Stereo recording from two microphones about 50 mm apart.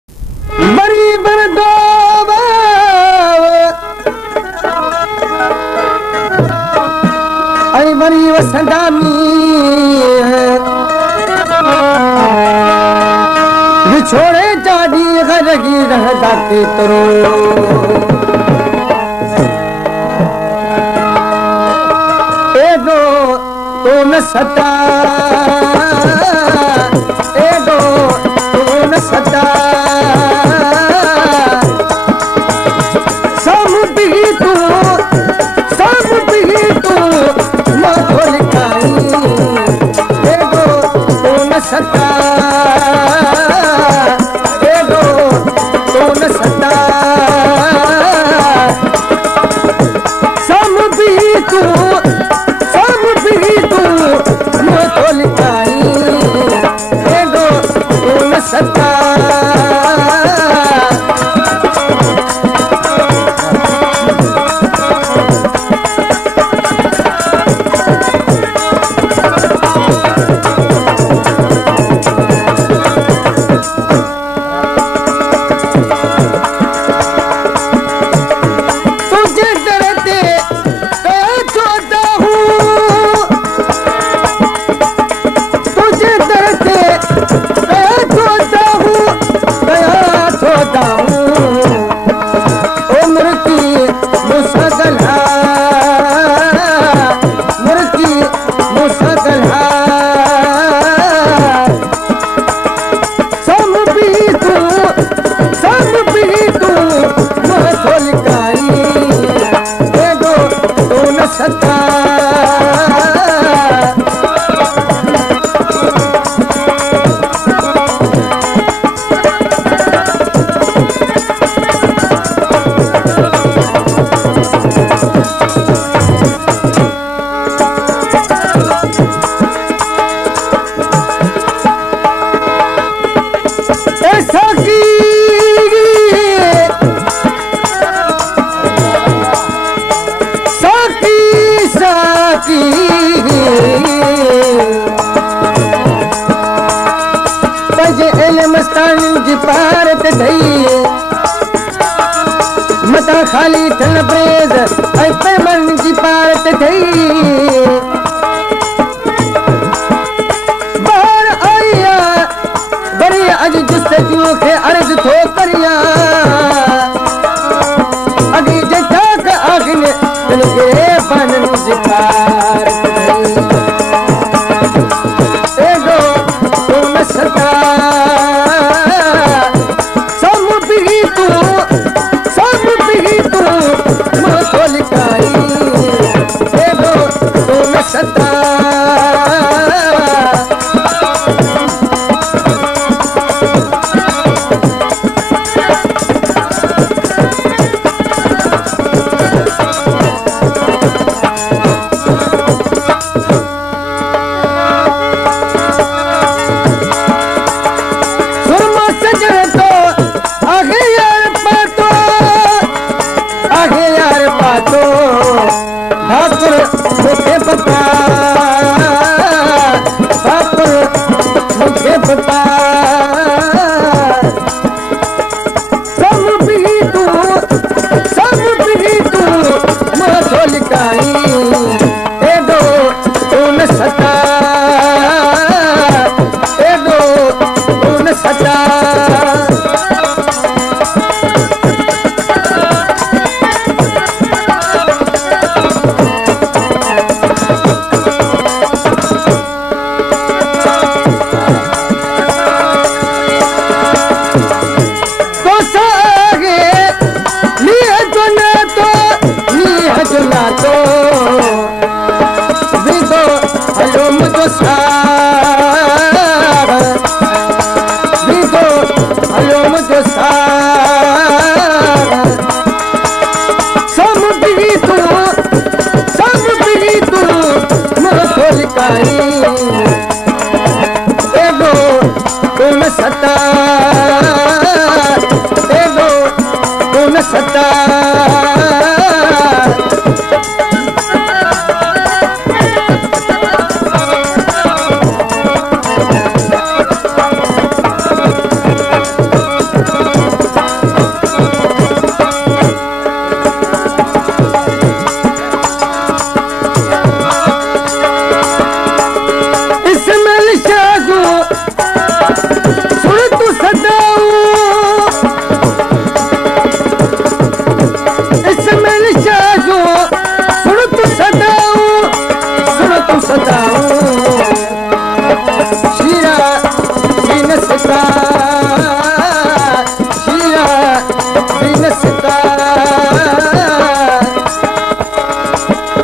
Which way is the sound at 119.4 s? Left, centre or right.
Right.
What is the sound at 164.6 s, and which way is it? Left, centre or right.
Music, right.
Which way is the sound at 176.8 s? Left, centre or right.
Right.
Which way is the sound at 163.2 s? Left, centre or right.
Centre.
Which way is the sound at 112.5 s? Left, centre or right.
Right.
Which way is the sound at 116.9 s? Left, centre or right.
Right.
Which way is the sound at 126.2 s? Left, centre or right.
Right.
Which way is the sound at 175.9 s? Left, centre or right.
Centre.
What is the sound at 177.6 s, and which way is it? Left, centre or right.
Music, centre.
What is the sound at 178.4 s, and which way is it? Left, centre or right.
Music, right.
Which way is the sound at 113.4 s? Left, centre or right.
Right.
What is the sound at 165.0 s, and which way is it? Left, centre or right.
Music, centre.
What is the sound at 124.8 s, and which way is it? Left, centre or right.
Music, right.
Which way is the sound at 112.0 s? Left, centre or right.
Right.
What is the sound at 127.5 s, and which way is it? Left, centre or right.
Music, right.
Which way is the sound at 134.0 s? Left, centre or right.
Centre.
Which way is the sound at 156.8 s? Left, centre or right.
Right.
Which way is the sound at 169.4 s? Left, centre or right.
Right.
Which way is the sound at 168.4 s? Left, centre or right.
Right.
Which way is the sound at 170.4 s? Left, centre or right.
Right.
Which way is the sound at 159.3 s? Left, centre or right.
Right.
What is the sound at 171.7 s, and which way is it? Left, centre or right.
Music, right.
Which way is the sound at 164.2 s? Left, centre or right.
Right.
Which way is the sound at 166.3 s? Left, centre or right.
Right.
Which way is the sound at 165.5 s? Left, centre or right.
Right.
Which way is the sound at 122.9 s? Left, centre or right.
Right.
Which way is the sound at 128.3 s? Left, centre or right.
Right.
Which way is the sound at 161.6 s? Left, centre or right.
Right.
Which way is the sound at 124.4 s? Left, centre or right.
Right.